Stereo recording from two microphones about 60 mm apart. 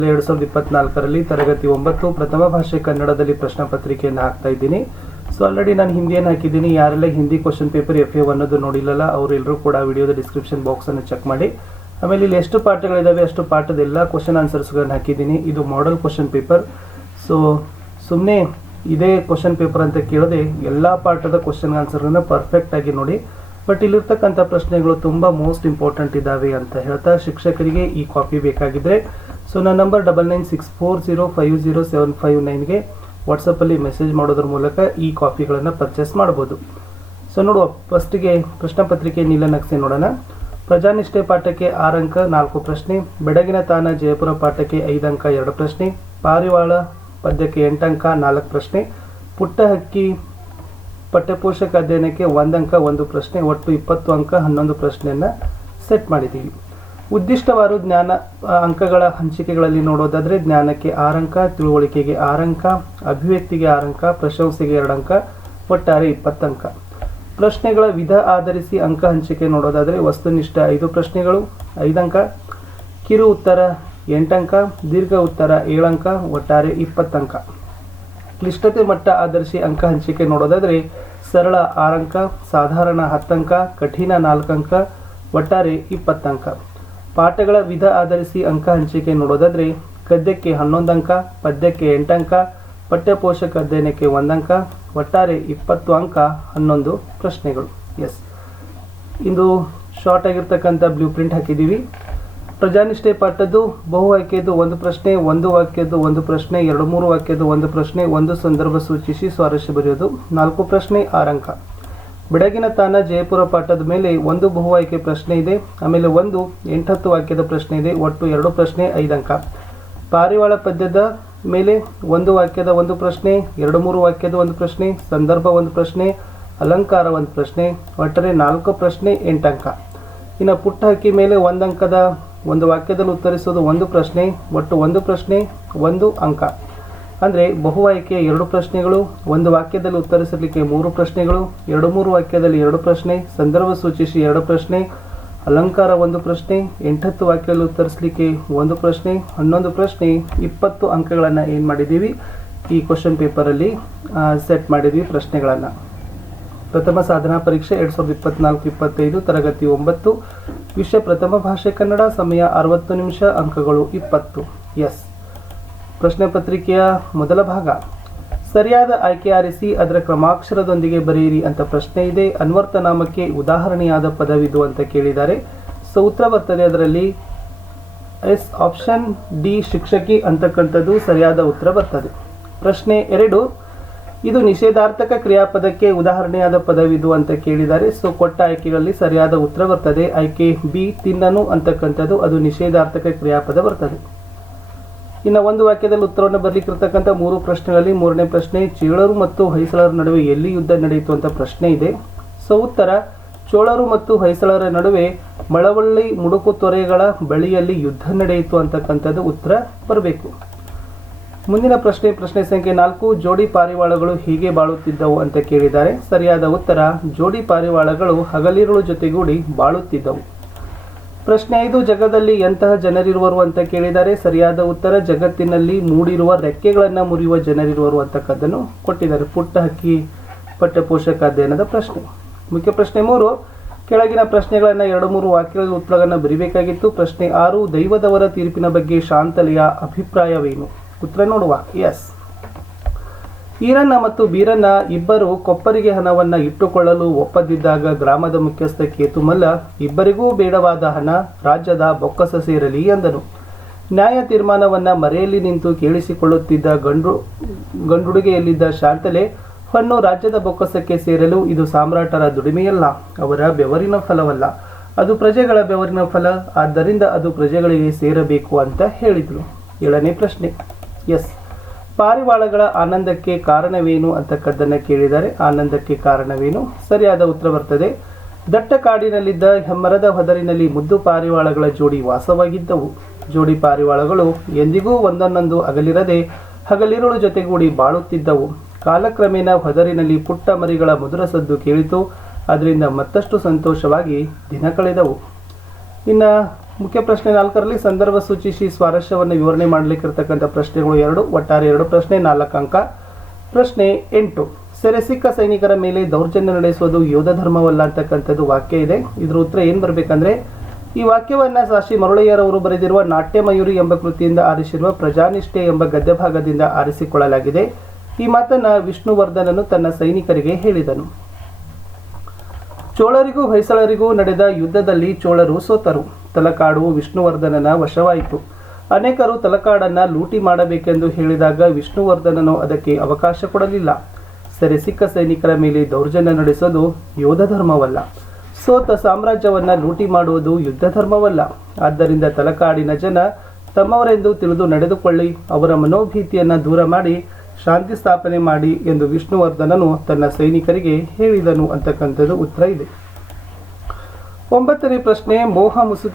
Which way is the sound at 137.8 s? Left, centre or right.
Centre.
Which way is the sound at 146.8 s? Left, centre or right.
Centre.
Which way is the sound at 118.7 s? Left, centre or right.
Centre.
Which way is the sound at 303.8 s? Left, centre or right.
Centre.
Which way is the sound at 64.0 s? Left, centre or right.
Centre.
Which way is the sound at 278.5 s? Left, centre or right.
Left.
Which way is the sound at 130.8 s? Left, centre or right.
Centre.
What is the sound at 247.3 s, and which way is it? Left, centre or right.
Speech, centre.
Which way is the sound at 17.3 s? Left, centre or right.
Centre.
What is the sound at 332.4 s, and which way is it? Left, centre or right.
Speech, centre.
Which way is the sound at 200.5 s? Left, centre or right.
Centre.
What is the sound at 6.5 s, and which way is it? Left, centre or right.
Speech, centre.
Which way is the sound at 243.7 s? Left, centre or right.
Centre.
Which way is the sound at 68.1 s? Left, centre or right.
Centre.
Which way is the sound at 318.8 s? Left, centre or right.
Centre.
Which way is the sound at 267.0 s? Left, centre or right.
Centre.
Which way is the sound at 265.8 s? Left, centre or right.
Centre.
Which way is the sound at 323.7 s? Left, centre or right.
Centre.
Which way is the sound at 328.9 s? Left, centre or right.
Centre.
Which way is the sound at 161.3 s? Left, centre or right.
Centre.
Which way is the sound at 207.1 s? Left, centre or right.
Centre.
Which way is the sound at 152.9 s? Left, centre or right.
Centre.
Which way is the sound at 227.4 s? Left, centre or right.
Centre.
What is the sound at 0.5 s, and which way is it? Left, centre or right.
Speech, centre.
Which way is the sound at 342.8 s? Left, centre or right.
Centre.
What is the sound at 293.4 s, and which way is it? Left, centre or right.
Speech, left.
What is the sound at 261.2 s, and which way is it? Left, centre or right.
Speech, centre.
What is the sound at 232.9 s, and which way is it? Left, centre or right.
Speech, centre.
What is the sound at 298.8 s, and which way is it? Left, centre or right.
Speech, centre.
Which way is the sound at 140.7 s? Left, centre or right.
Centre.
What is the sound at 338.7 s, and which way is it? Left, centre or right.
Speech, centre.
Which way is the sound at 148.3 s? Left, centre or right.
Centre.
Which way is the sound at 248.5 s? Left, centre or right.
Centre.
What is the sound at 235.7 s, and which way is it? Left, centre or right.
Speech, centre.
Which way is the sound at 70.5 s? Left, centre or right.
Centre.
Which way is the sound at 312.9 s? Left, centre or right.
Centre.